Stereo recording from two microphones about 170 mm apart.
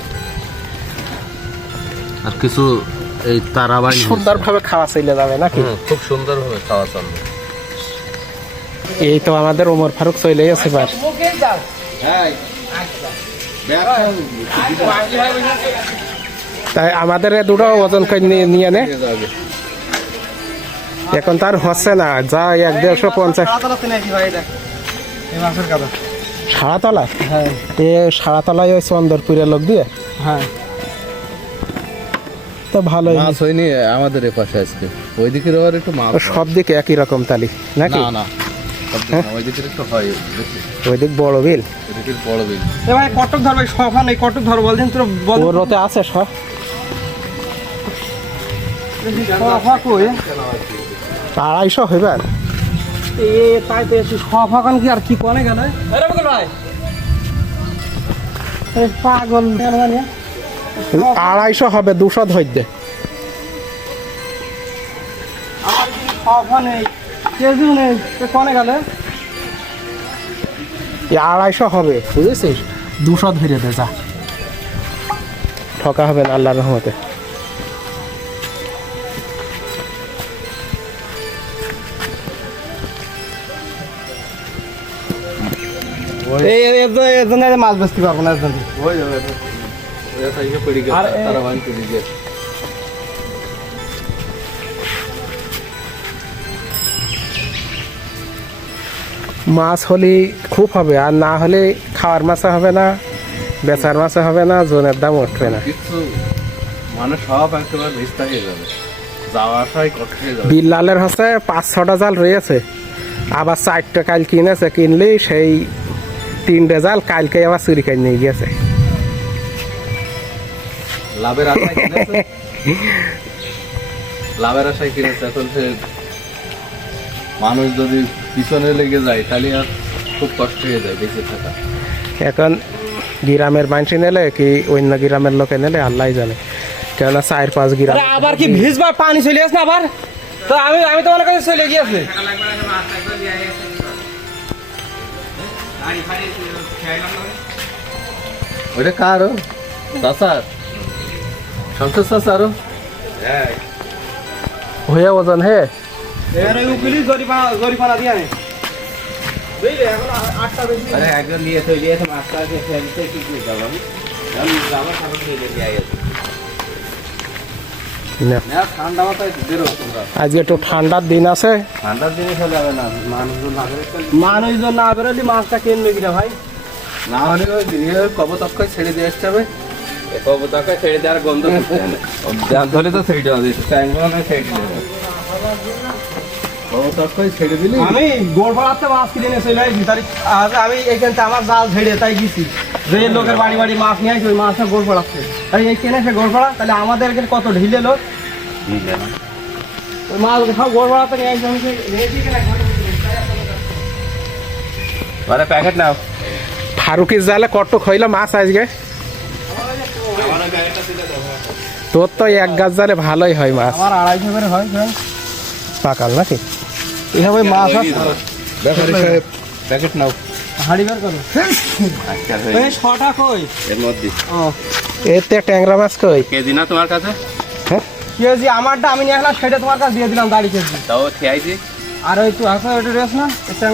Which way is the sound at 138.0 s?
45° right (ahead or behind).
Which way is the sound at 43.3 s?
Centre (ahead or behind).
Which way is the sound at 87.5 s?
25° right (ahead or behind).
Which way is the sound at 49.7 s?
20° right (ahead or behind).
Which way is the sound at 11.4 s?
20° right (ahead or behind).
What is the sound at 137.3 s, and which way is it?
Speech, 20° right (ahead or behind).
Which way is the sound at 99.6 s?
15° right (ahead or behind).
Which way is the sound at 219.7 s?
55° right (ahead or behind).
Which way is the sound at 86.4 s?
60° right (ahead or behind).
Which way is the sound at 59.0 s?
20° right (ahead or behind).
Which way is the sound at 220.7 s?
10° left (ahead or behind).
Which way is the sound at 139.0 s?
30° right (ahead or behind).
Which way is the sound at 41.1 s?
15° right (ahead or behind).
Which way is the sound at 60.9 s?
20° right (ahead or behind).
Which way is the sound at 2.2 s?
5° left (ahead or behind).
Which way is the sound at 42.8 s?
15° right (ahead or behind).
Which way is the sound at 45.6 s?
35° right (ahead or behind).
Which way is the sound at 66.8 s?
20° right (ahead or behind).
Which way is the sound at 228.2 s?
10° left (ahead or behind).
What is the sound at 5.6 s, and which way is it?
Speech, centre (ahead or behind).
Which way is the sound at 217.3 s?
20° left (ahead or behind).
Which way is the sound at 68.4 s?
20° right (ahead or behind).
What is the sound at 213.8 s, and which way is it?
Speech, 10° left (ahead or behind).